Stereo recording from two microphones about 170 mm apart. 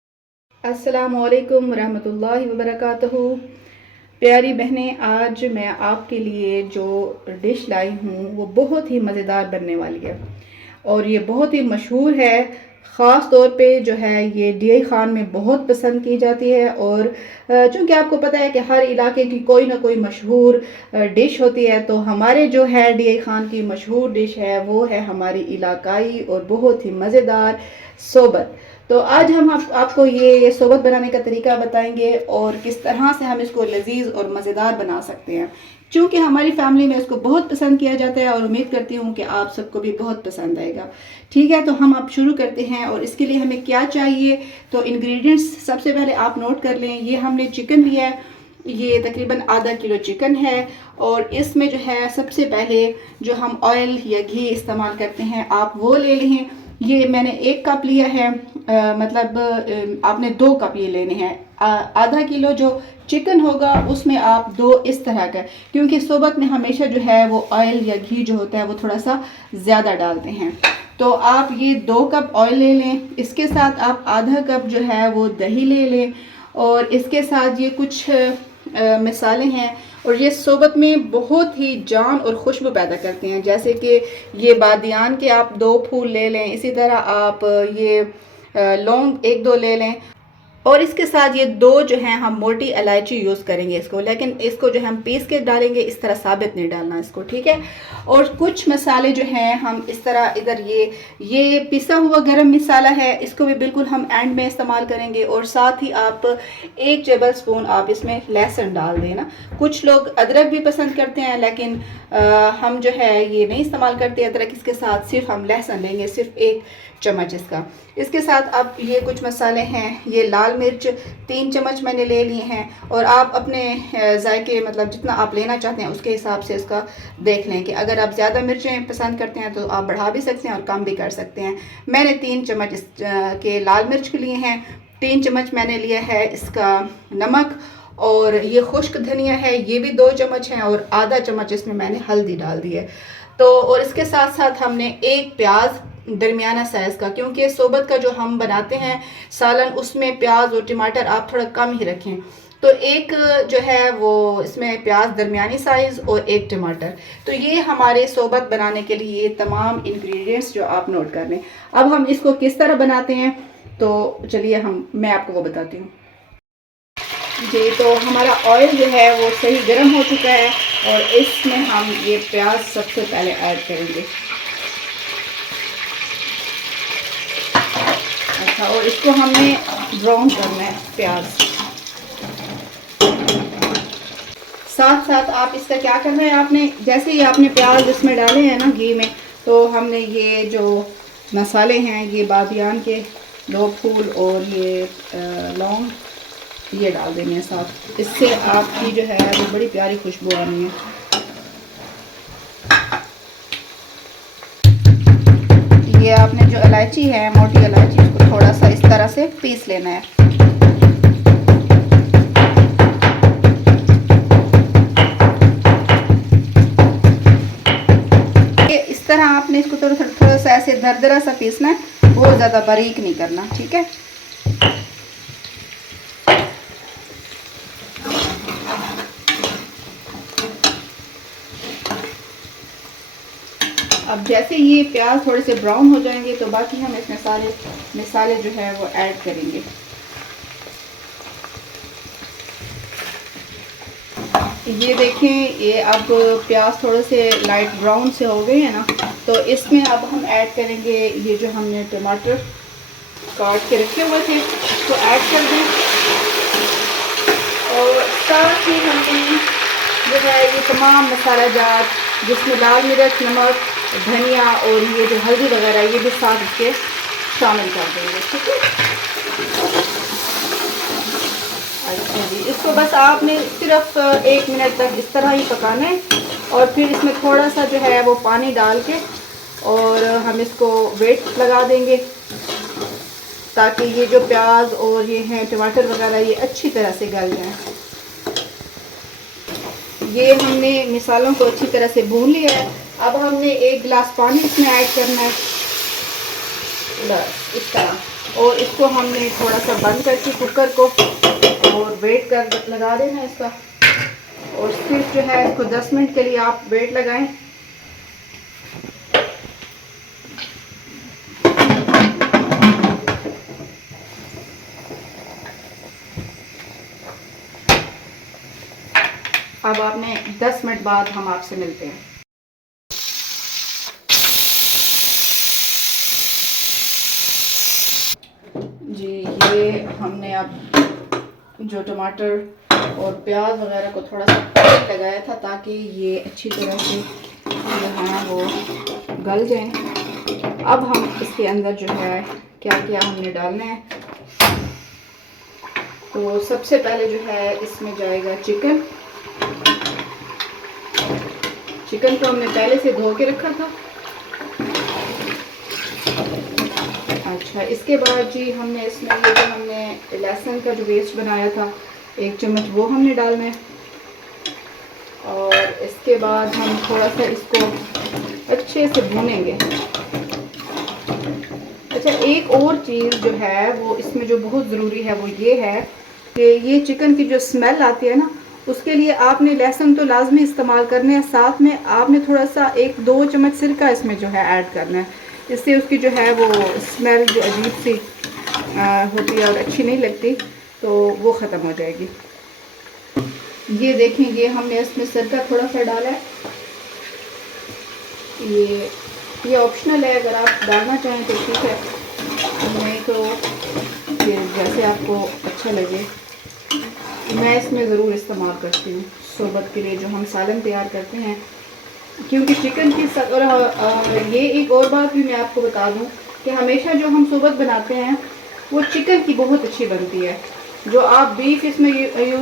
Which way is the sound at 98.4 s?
30° right (ahead or behind).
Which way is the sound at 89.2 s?
25° right (ahead or behind).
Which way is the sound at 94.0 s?
20° right (ahead or behind).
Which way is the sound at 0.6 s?
45° right (ahead or behind).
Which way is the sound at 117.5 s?
20° right (ahead or behind).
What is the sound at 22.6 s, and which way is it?
A woman's voice, 40° right (ahead or behind).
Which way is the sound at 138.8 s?
20° right (ahead or behind).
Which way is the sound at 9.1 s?
45° right (ahead or behind).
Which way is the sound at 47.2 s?
35° right (ahead or behind).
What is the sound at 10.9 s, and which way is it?
Speech, 50° right (ahead or behind).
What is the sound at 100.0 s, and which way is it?
A woman's voice, 20° right (ahead or behind).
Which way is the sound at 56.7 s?
30° right (ahead or behind).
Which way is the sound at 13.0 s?
55° right (ahead or behind).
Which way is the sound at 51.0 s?
40° right (ahead or behind).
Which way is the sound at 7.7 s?
45° right (ahead or behind).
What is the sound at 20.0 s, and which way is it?
Speech, 55° right (ahead or behind).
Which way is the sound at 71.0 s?
30° right (ahead or behind).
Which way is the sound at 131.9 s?
20° right (ahead or behind).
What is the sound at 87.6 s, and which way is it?
Speech, 20° right (ahead or behind).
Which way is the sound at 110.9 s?
35° right (ahead or behind).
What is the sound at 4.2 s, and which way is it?
A woman's voice, 35° right (ahead or behind).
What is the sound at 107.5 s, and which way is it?
Speech, 45° right (ahead or behind).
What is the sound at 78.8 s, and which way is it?
Speech, 30° right (ahead or behind).